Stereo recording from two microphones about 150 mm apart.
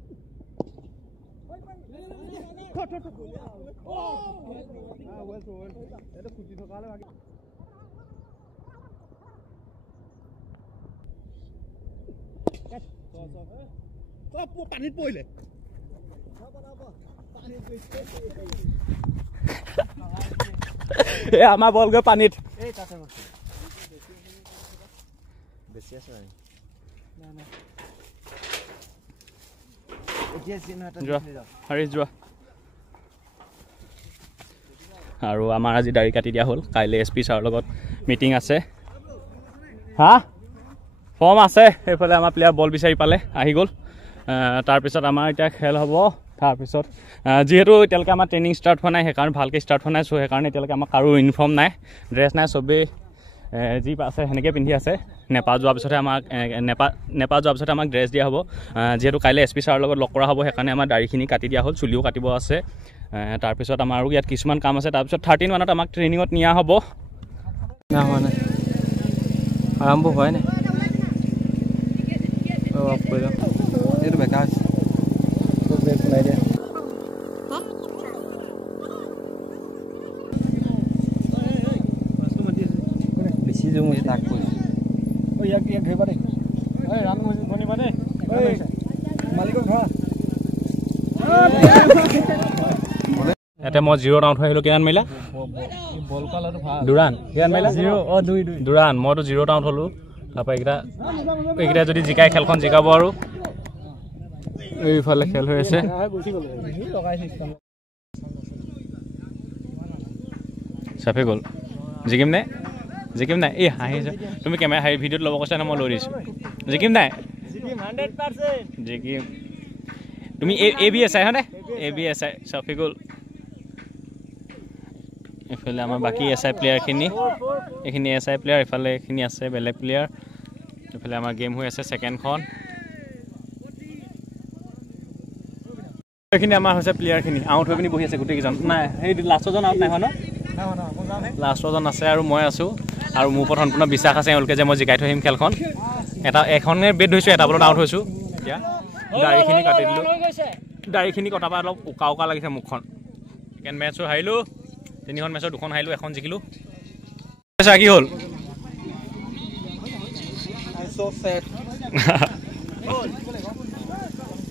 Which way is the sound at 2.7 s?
15° left (ahead or behind).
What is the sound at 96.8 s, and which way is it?
A man's voice, 30° left (ahead or behind).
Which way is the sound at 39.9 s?
20° left (ahead or behind).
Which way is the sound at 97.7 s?
15° right (ahead or behind).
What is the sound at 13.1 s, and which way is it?
Speech, 60° left (ahead or behind).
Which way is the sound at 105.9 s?
40° left (ahead or behind).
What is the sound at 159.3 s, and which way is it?
Vehicle, 90° left.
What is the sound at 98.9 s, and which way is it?
Speech, 5° right (ahead or behind).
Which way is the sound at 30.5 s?
10° right (ahead or behind).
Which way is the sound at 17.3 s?
90° right.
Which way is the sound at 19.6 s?
10° right (ahead or behind).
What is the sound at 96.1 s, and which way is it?
A man's voice, 40° right (ahead or behind).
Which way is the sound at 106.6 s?
80° left.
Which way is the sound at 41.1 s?
10° right (ahead or behind).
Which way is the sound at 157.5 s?
10° left (ahead or behind).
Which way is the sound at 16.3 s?
20° left (ahead or behind).